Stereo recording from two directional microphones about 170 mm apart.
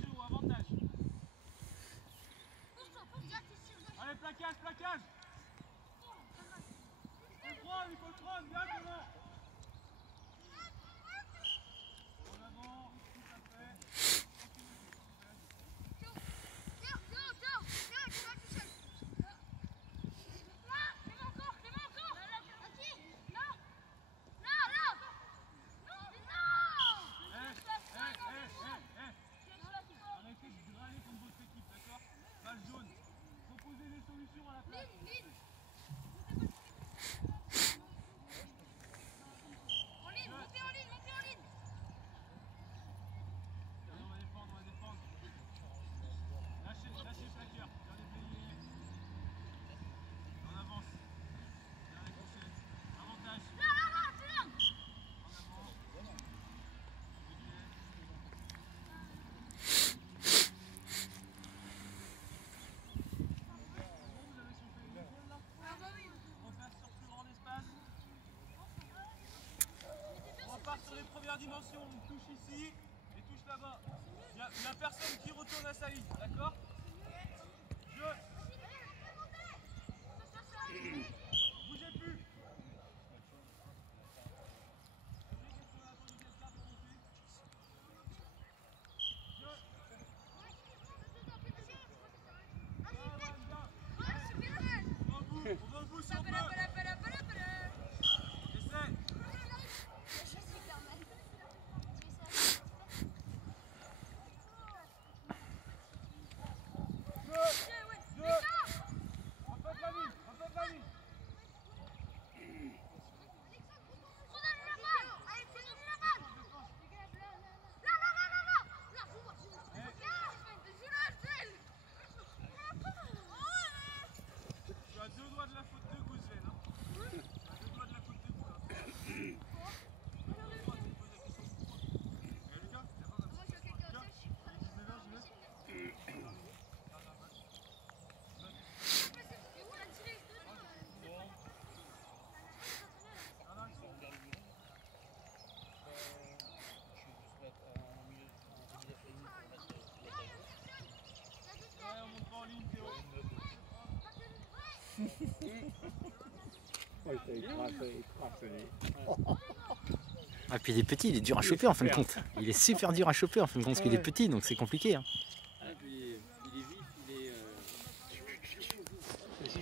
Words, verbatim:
au avantage. Allez, plaquage, plaquage. Il faut le prendre, il faut le prendre, viens devant. En avant, tout à fait. Sur les premières dimensions, on touche ici et touche là-bas. Il n'y a, a personne qui retourne à sa ligne, d'accord? Je... Bougez plus. On va au bout si on peut. Ah, puis il est petit, il est dur à choper en fin de compte. Il est super dur à choper en fin de compte parce qu'il est petit, donc c'est compliqué. Hein.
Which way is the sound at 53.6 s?
Centre (ahead or behind).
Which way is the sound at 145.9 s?
10° left (ahead or behind).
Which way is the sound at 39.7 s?
5° left (ahead or behind).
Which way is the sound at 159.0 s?
65° right (ahead or behind).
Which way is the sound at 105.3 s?
10° left (ahead or behind).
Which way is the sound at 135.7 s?
65° right (ahead or behind).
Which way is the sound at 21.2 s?
5° left (ahead or behind).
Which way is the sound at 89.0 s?
10° left (ahead or behind).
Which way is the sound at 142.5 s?
10° left (ahead or behind).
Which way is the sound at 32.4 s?
5° left (ahead or behind).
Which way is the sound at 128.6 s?
65° right (ahead or behind).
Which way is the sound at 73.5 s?
5° left (ahead or behind).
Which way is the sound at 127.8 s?
5° left (ahead or behind).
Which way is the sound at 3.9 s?
5° left (ahead or behind).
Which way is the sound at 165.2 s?
65° right (ahead or behind).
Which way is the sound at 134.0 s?
10° left (ahead or behind).